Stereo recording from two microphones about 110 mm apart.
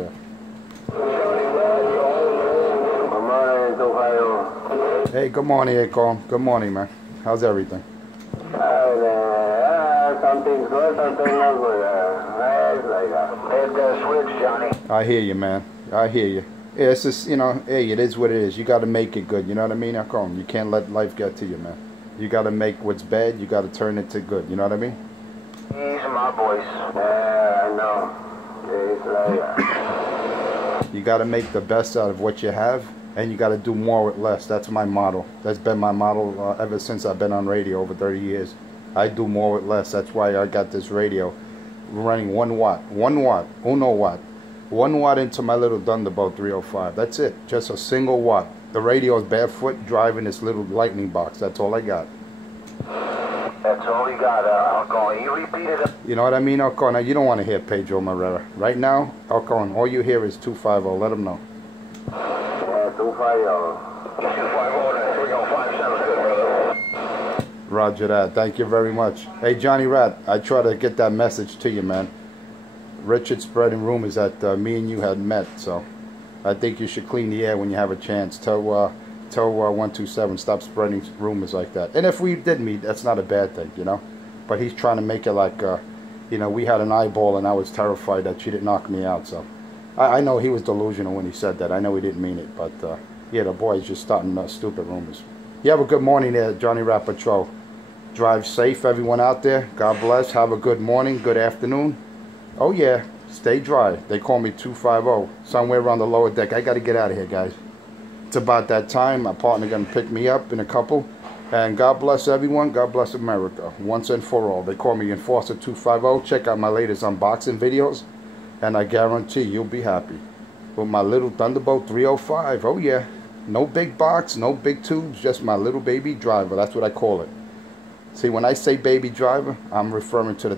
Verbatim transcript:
Hey, good morning, Aiko. Good morning, man. How's everything? Uh, uh, something's good, something's not good. Uh, like a hit that switch, Johnny. I hear you, man. I hear you. Yeah, it's just, you know, hey, it is what it is. You got to make it good. You know what I mean? Aiko? You can't let life get to you, man. You got to make what's bad, you got to turn it to good. You know what I mean? These are my boys. Yeah, I know. It's like, you got to make the best out of what you have, and you got to do more with less. That's my motto. That's been my motto uh, ever since I've been on radio over thirty years. I do more with less. That's why I got this radio running one watt. One watt. Uno watt. One watt into my little Thunderbolt three oh five. That's it. Just a single watt. The radio is barefoot driving this little lightning box. That's all I got. That's all we got, uh, Alcon. You repeated it. You know what I mean, Alcon? Now, you don't want to hear Pedro Moreira. Right now, Alcon, all you hear is two five oh. Let him know. Yeah, two five oh. two five oh, three oh five sounds good, brother. Roger that. Thank you very much. Hey, Johnny Rat, I try to get that message to you, man. Richard spreading rumors that uh, me and you had met, so I think you should clean the air when you have a chance. Tell, uh, tell uh, one two seven, stop spreading rumors like that. And if we did meet, that's not a bad thing, you know. But he's trying to make it like, uh, you know, we had an eyeball and I was terrified that she didn't knock me out. So I, I know he was delusional when he said that. I know he didn't mean it. But, uh, yeah, the boy's just starting uh, stupid rumors. You have a good morning there, Johnny Rat Patrol. Drive safe, everyone out there. God bless. Have a good morning, good afternoon. Oh, yeah. Stay dry. They call me two five oh, somewhere around the lower deck. I got to get out of here, guys. It's about that time. My partner going to pick me up in a couple. And God bless everyone. God bless America. Once and for all. They call me Enforcer two five oh. Check out my latest unboxing videos. And I guarantee you'll be happy. With my little Thunderbolt three oh five. Oh, yeah. No big box, no big tubes. Just my little baby driver. That's what I call it. See, when I say baby driver, I'm referring to the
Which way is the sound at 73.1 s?
50° left (ahead or behind).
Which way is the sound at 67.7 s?
45° left (ahead or behind).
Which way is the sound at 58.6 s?
45° left (ahead or behind).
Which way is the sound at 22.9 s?
45° left (ahead or behind).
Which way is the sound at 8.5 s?
30° left (ahead or behind).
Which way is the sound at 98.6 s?
45° left (ahead or behind).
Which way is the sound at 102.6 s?
45° left (ahead or behind).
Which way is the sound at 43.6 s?
45° left (ahead or behind).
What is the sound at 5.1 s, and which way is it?
Speech, 45° left (ahead or behind).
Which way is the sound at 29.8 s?
40° left (ahead or behind).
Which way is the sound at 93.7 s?
45° left (ahead or behind).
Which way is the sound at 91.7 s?
40° left (ahead or behind).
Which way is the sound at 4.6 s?
35° left (ahead or behind).